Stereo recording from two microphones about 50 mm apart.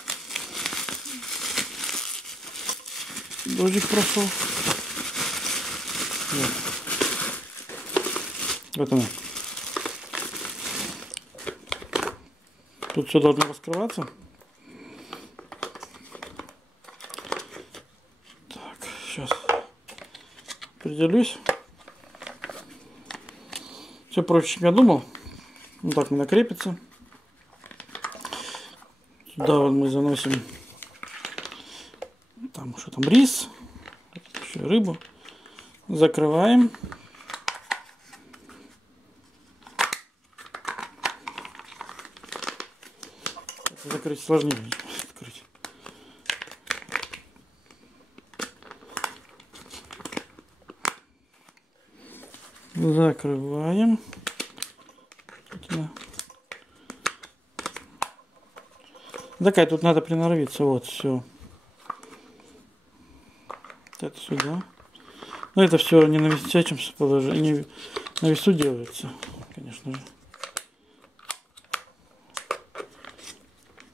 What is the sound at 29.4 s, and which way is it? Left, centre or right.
Speech, centre.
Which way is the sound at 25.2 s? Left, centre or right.
Centre.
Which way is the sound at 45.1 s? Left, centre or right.
Centre.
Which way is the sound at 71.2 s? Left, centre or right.
Centre.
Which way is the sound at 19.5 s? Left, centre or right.
Centre.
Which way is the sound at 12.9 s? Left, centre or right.
Centre.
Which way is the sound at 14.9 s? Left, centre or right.
Centre.